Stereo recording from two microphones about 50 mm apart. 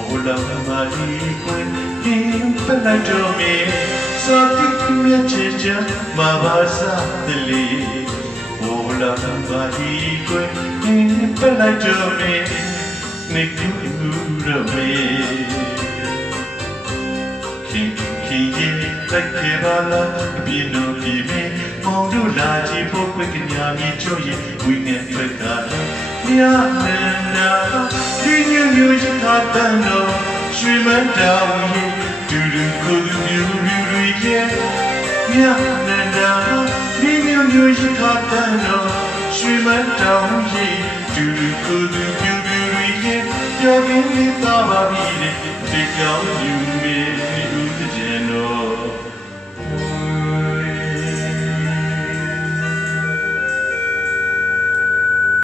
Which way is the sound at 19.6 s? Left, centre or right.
Centre.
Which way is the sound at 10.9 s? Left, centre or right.
Centre.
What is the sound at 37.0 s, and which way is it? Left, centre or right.
Music, centre.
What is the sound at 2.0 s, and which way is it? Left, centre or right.
Speech, centre.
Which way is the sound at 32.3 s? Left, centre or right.
Centre.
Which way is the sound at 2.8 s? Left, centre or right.
Centre.